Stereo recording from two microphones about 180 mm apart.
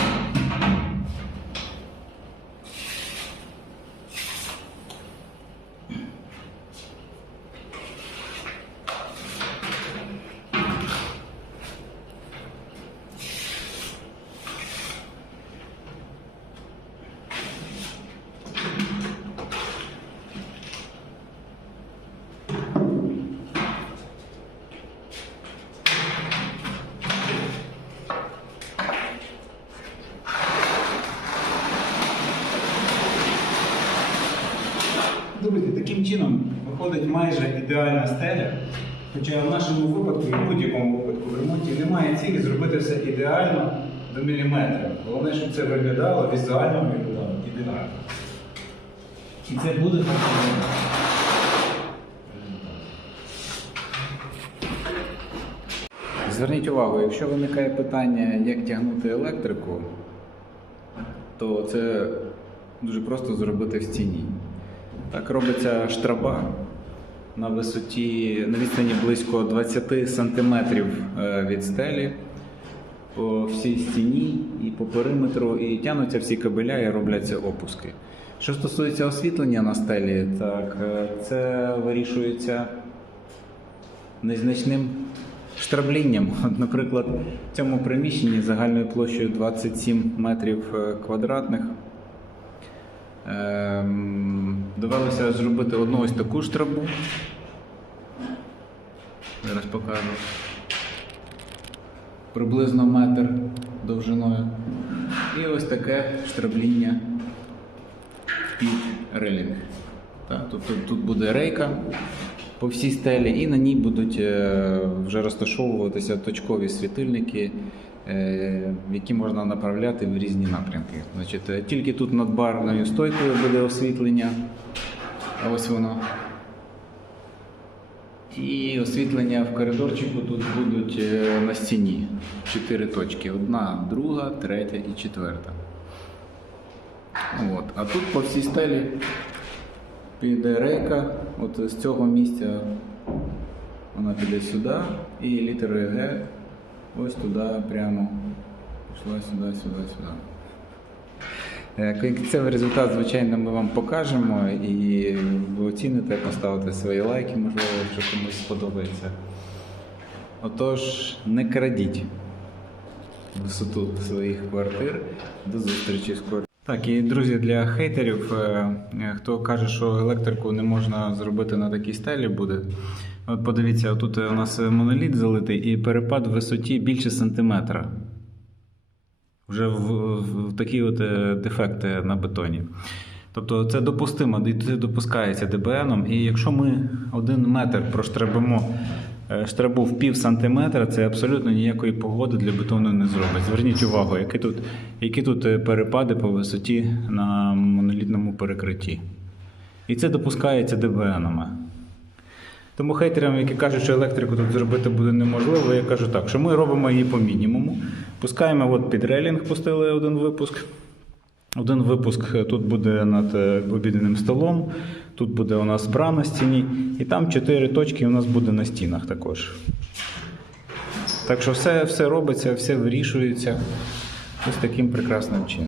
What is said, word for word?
Друзі, таким чином виходить майже ідеальна стеля, хоча в нашому випадку і в будь-якому випадку в ремонті немає цілі зробити все ідеально до міліметра. Головне, щоб це виглядало, візуально виглядало ідеально. І це буде так. Зверніть увагу, якщо виникає питання, як тягнути електрику, то це дуже просто зробити в стіні. Так робиться штраба на висоті, на відстані близько двадцяти сантиметрів від стелі по всій стіні і по периметру, і тягнуться всі кабеля і робляться опуски. Що стосується освітлення на стелі, так це вирішується незначним штраблінням. От, наприклад, в цьому приміщенні загальною площею двадцять сім метрів квадратних довелося зробити одну ось таку штрабу. Зараз покажу. Приблизно метр довжиною. І ось таке штрабління під релінг. Тобто тут буде рейка по всій стелі і на ній будуть вже розташовуватися точкові світильники, які можна направляти в різні напрямки. Значить, тільки тут над барною стойкою буде освітлення, ось воно. І освітлення в коридорчику тут будуть на стіні. Чотири точки. Одна, друга, третя і четверта. От. А тут по всій стелі піде рейка, от з цього місця вона піде сюди і літерою Г ось туди прямо пішла сюди, сюди, сюди. Кінцевий результат, звичайно, ми вам покажемо і ви оціните, поставите свої лайки, можливо, якщо комусь сподобається. Отож, не крадіть висоту своїх квартир. До зустрічі скоро. Так, і, друзі, для хейтерів, хто каже, що електрику не можна зробити на такій стелі буде. От подивіться, тут у нас моноліт залитий і перепад в висоті більше сантиметра. Вже в, в, в такі от дефекти на бетоні. Тобто це допустимо, це допускається ді бе еном. І якщо ми один метр проштрабимо штрабу в пів сантиметра, це абсолютно ніякої погоди для бетону не зробить. Зверніть увагу, які тут, які тут перепади по висоті на монолітному перекритті. І це допускається ді бе енами. Тому хейтерам, які кажуть, що електрику тут зробити буде неможливо, я кажу так, що ми робимо її по мінімуму. Пускаємо от під релінг, пустили один випуск. Один випуск тут буде над обідним столом, тут буде у нас бра на стіні, і там чотири точки у нас буде на стінах також. Так що все, все робиться, все вирішується ось таким прекрасним чином.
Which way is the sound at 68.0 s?
5° left (ahead or behind).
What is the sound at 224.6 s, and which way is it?
A man's voice, 5° right (ahead or behind).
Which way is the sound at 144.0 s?
15° right (ahead or behind).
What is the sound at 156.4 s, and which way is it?
A man's voice, 5° left (ahead or behind).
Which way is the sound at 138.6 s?
25° right (ahead or behind).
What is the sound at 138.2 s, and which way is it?
Speech, 15° right (ahead or behind).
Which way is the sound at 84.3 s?
10° left (ahead or behind).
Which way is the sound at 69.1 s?
5° left (ahead or behind).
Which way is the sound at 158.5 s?
10° left (ahead or behind).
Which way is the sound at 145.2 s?
15° right (ahead or behind).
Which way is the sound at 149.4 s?
15° right (ahead or behind).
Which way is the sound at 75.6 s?
10° left (ahead or behind).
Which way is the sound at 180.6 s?
5° left (ahead or behind).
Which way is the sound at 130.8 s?
Centre (ahead or behind).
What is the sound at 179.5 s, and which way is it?
A man's voice, 5° left (ahead or behind).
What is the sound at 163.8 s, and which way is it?
A man's voice, 10° left (ahead or behind).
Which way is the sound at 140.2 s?
25° right (ahead or behind).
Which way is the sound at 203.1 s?
5° left (ahead or behind).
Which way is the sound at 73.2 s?
5° left (ahead or behind).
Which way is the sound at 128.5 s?
Centre (ahead or behind).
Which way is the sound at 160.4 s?
Centre (ahead or behind).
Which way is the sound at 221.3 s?
Centre (ahead or behind).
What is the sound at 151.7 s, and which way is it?
A man's voice, centre (ahead or behind).